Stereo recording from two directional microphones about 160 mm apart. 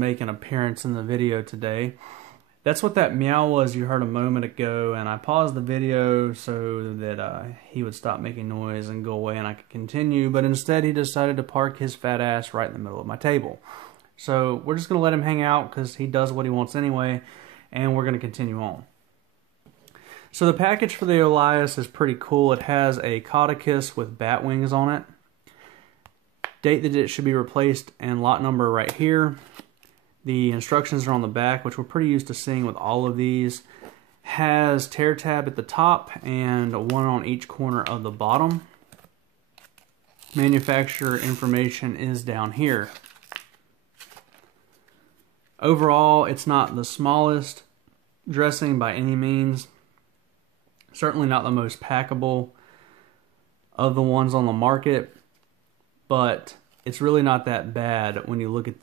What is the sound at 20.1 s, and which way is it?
Speech, 40° right (ahead or behind).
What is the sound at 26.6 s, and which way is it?
Speech, 35° right (ahead or behind).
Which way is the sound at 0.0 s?
40° right (ahead or behind).